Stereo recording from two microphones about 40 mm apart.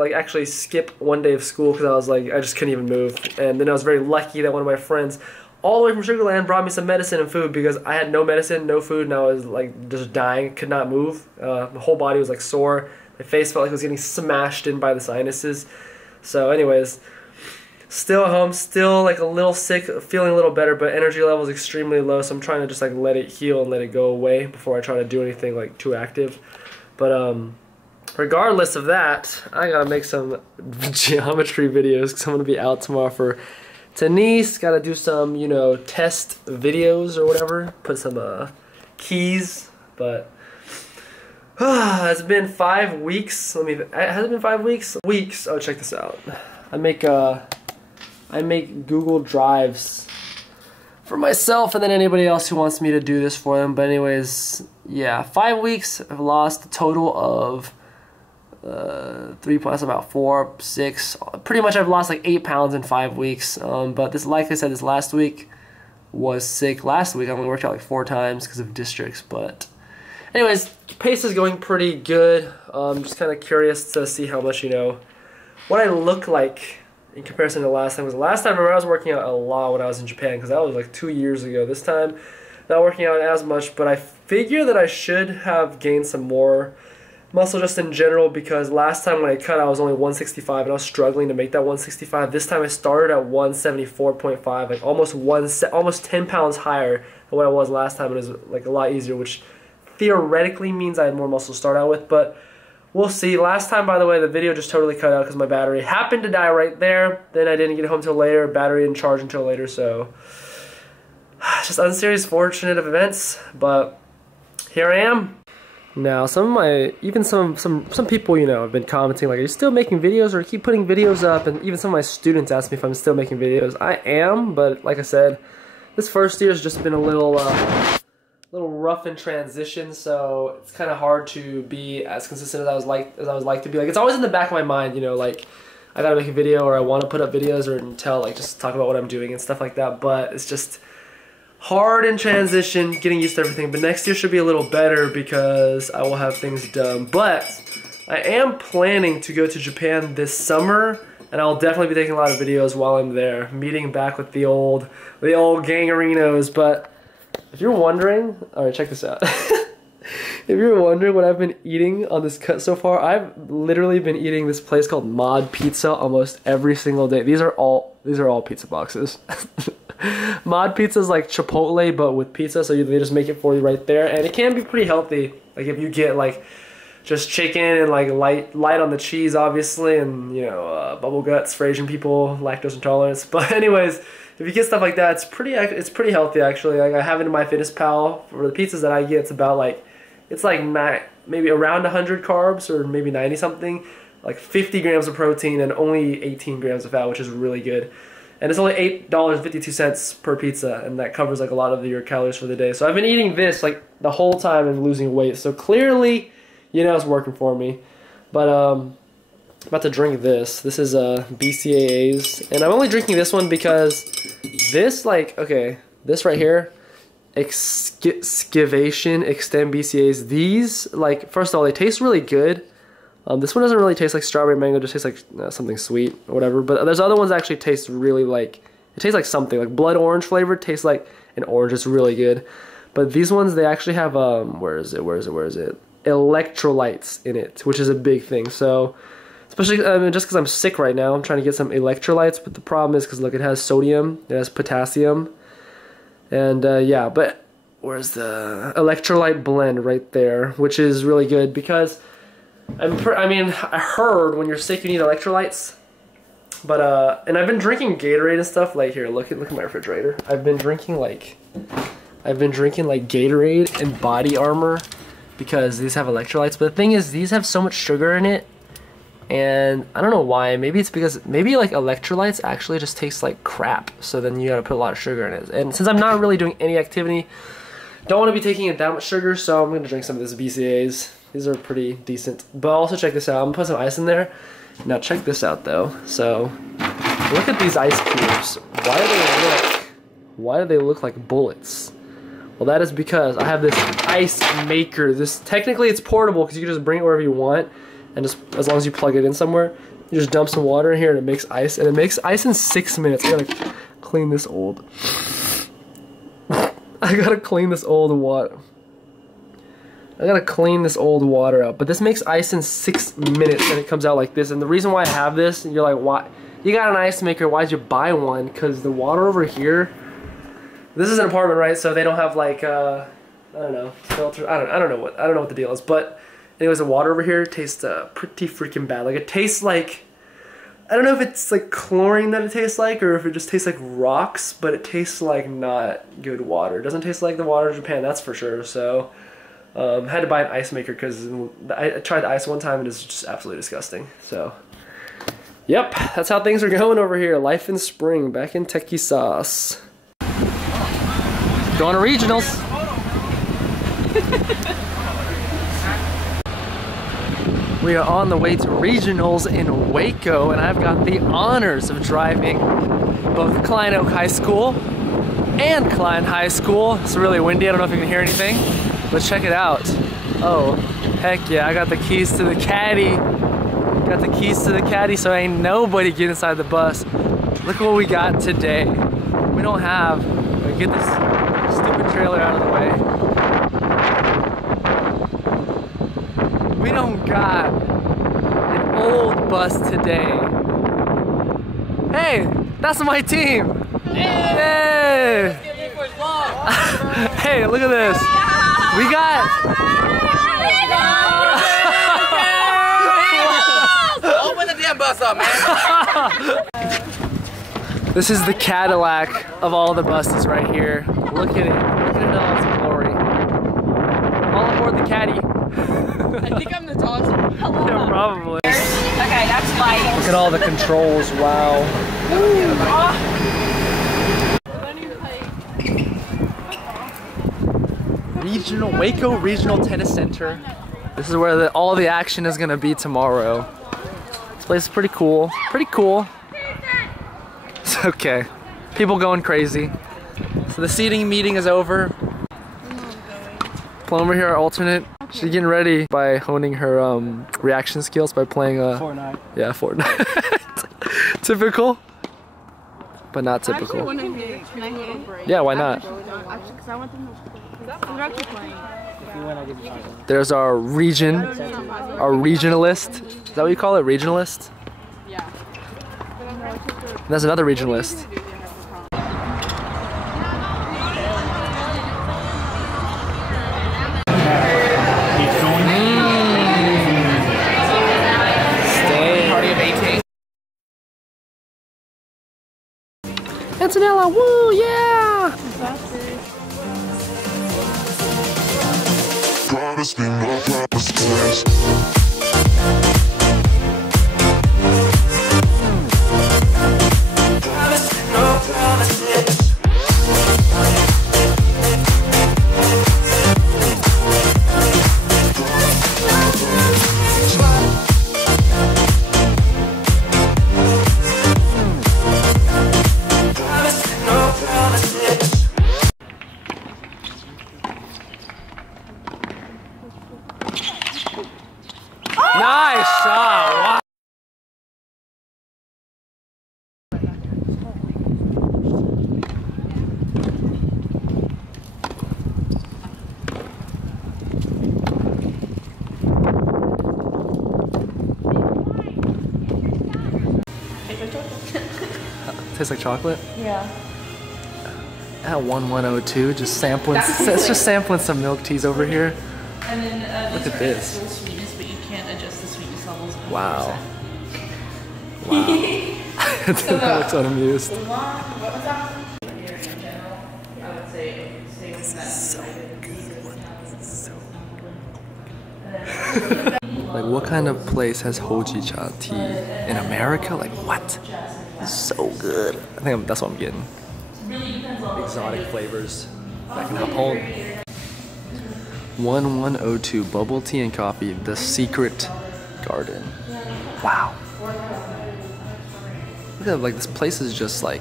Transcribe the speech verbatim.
like actually skip one day of school because I was like, I just couldn't even move. And then I was very lucky that one of my friends all the way from Sugar Land brought me some medicine and food because I had no medicine, no food, and I was like just dying, could not move. Uh, my whole body was like sore. My face felt like it was getting smashed in by the sinuses. So anyways, still at home, still like a little sick, feeling a little better, but energy level is extremely low, so I'm trying to just like let it heal and let it go away before I try to do anything like too active. But um, regardless of that, I gotta make some geometry videos because I'm gonna be out tomorrow for tennis. Gotta do some, you know, test videos or whatever. Put some uh, keys, but uh, it's been five weeks. Let me. Has it been five weeks? Weeks. Oh, check this out. I make uh, I make Google Drives for myself and then anybody else who wants me to do this for them. But anyways, yeah, five weeks. I've lost a total of uh, three plus about four, six. Pretty much, I've lost like eight pounds in five weeks. Um, but this, like I said, this last week was sick. Last week I only worked out like four times because of districts. But anyways, pace is going pretty good. Um, just kind of curious to see how much, you know, what I look like in comparison to last time. Because last time I remember I was working out a lot when I was in Japan because that was like two years ago. This time, not working out as much, but I figure that I should have gained some more muscle just in general because last time when I cut I was only one sixty-five and I was struggling to make that one sixty-five. This time I started at one seventy-four point five, like almost one almost ten pounds higher than what I was last time. It was like a lot easier, which theoretically means I had more muscle to start out with, but we'll see. Last time, by the way, the video just totally cut out because my battery happened to die right there. Then I didn't get home till later. Battery didn't charge until later, so just unserious, fortunate of events. But here I am. Now, some of my, even some some some people, you know, have been commenting like, "Are you still making videos?" or "Keep putting videos up?" And even some of my students ask me if I'm still making videos. I am, but like I said, this first year has just been a little. Uh, little rough in transition, so it's kind of hard to be as consistent as I was like as I was like to be. Like, it's always in the back of my mind, you know, like I gotta make a video or I want to put up videos or tell, like, just talk about what I'm doing and stuff like that. But it's just hard in transition, getting used to everything. But next year should be a little better because I will have things done. But I am planning to go to Japan this summer, and I'll definitely be taking a lot of videos while I'm there, meeting back with the old the old gangerinos. But if you're wondering, alright, check this out. If you're wondering what I've been eating on this cut so far, I've literally been eating this place called Mod Pizza almost every single day. These are all these are all pizza boxes. Mod Pizza is like Chipotle but with pizza, so they just make it for you right there, and it can be pretty healthy. Like if you get like just chicken and like light light on the cheese, obviously, and you know uh, bubble guts for Asian people, lactose intolerance. But anyways, if you get stuff like that, it's pretty it's pretty healthy actually. Like I have it in MyFitnessPal for the pizzas that I get. It's about like it's like nine, maybe around one hundred carbs or maybe ninety something, like fifty grams of protein and only eighteen grams of fat, which is really good. And it's only eight dollars and fifty-two cents per pizza, and that covers like a lot of your calories for the day. So I've been eating this like the whole time and losing weight. So clearly, you know, it's working for me. But um, I'm about to drink this. This is uh, B C A A's, and I'm only drinking this one because this, like, okay, this right here, Excavation Extend B C A's. These, like, first of all, they taste really good. Um, this one doesn't really taste like strawberry mango, it just tastes like uh, something sweet or whatever. But there's other ones that actually taste really like, it tastes like something, like blood orange flavor, tastes like an orange, it's really good. But these ones, they actually have, um, where is it, where is it, where is it? Electrolytes in it, which is a big thing. So, especially I mean, just because I'm sick right now, I'm trying to get some electrolytes, but the problem is, because look, it has sodium, it has potassium, and uh, yeah, but where's the electrolyte blend right there, which is really good because I'm per I mean, I heard when you're sick you need electrolytes, but uh, and I've been drinking Gatorade and stuff. Like here, look at look at my refrigerator. I've been drinking like, I've been drinking like Gatorade and Body Armor because these have electrolytes. But the thing is, these have so much sugar in it, and I don't know why. Maybe it's because maybe like electrolytes actually just taste like crap. So then you gotta put a lot of sugar in it. And since I'm not really doing any activity, don't want to be taking in that much sugar, so I'm gonna drink some of this B C A A's. These are pretty decent. But also check this out. I'm gonna put some ice in there. Now check this out though. So look at these ice cubes. Why do they look why do they look like bullets? Well, that is because I have this ice maker. This technically it's portable because you can just bring it wherever you want, and just as long as you plug it in somewhere, you just dump some water in here and it makes ice, and it makes ice in six minutes. I gotta clean this old. I gotta clean this old water. I gotta clean this old water out, but this makes ice in six minutes and it comes out like this. And the reason why I have this, and you're like, why? You got an ice maker, why'd you buy one? Because the water over here, this is an apartment, right? So they don't have like, uh, I don't know, filter. I don't, I don't know what, I don't know what the deal is. But anyways, the water over here tastes uh, pretty freaking bad. Like it tastes like, I don't know if it's like chlorine that it tastes like, or if it just tastes like rocks. But it tastes like not good water. It doesn't taste like the water of Japan, that's for sure. So. Um, had to buy an ice maker because I tried the ice one time and it's just absolutely disgusting. So, yep, that's how things are going over here. Life in spring, back in Texas. Going to regionals. We are on the way to regionals in Waco, and I've got the honors of driving both Klein Oak High School and Klein High School. It's really windy, I don't know if you can hear anything. But check it out. Oh, heck yeah, I got the keys to the caddy. Got the keys to the caddy, so ain't nobody get inside the bus. Look what we got today. We don't have, get this stupid trailer out of the way. We don't got an old bus today. Hey, that's my team. Hey! Hey, look at this. We got. Open the damn bus up, man. This is the Cadillac of all the buses right here. Look at it. Look at it in all its glory. All aboard the caddy. I think I'm the tallest one. Yeah, probably. Okay, that's light. Look at all the controls. Wow. Oh. Regional, Waco Regional Tennis Center. This is where the, all the action is gonna be tomorrow. This place is pretty cool. Pretty cool. It's okay. People going crazy. So the seating meeting is over. Playing over here, our alternate. She's getting ready by honing her um, reaction skills by playing uh, Fortnite. Yeah, Fortnite. Typical. But not typical. Yeah, why not? There's our region, our regionalist. Is that what you call it, regionalist? Yeah. And there's another regionalist. Antonella, woo, yeah! Promise me more promises. Promise me no promises. Nice shot! Wow. Tastes like chocolate? Yeah. At one one oh two, just sampling. It's just sampling some milk teas over here. And then uh, look at this. Adjust the sweetness levels. Wow. Wow. That looks unamused. What was that? I would say stay with that. So good. So like, what kind of place has Hojicha tea in America? Like, what? It's so good. I think I'm, that's what I'm getting. Exotic flavors that can uphold. one one oh two bubble tea and coffee, the secret garden. Wow. Look at, like, this place is just like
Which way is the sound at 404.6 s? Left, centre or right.
Centre.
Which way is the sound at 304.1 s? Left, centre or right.
Centre.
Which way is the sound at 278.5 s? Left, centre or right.
Centre.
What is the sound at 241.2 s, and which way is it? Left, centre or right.
Speech, centre.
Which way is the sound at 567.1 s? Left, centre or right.
Centre.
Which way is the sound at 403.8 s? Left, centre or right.
Centre.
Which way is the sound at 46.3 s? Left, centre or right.
Left.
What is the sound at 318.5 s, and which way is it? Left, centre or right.
Speech, centre.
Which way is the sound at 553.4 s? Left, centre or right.
Centre.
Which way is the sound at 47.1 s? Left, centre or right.
Left.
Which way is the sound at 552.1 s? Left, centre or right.
Centre.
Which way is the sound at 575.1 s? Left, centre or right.
Centre.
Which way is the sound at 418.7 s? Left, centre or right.
Centre.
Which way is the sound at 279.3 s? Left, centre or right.
Left.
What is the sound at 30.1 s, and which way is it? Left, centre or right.
Speech, centre.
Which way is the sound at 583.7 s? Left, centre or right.
Centre.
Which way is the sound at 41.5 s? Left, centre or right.
Centre.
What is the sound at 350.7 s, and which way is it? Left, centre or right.
Vehicle, centre.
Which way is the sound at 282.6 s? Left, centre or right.
Centre.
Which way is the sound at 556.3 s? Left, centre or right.
Centre.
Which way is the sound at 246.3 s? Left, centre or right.
Centre.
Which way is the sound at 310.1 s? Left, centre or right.
Centre.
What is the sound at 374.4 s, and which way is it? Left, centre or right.
Speech, centre.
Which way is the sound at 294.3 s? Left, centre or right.
Centre.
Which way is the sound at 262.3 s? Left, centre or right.
Centre.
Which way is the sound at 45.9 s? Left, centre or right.
Centre.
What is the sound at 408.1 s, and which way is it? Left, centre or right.
Speech, centre.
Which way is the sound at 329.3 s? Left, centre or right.
Centre.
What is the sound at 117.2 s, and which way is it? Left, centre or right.
Speech, right.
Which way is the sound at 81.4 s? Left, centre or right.
Centre.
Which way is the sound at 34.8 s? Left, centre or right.
Left.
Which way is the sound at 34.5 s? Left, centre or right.
Left.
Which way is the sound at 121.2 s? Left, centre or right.
Right.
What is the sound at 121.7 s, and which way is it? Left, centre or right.
Speech, right.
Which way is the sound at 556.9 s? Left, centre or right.
Left.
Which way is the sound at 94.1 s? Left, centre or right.
Centre.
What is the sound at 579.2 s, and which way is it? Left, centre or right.
Speech, centre.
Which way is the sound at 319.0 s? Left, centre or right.
Centre.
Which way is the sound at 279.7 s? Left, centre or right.
Centre.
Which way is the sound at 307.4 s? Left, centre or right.
Centre.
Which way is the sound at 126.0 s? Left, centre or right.
Right.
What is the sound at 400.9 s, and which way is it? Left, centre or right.
Run, right.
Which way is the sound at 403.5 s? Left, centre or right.
Centre.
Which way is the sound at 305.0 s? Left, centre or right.
Left.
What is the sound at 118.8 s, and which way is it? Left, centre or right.
Speech, right.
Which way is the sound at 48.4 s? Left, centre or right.
Left.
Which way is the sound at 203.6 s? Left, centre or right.
Centre.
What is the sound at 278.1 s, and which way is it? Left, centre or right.
Speech, centre.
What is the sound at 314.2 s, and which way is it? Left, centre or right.
Speech, left.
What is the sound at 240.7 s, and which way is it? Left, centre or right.
Speech, centre.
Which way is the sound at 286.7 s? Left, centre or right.
Centre.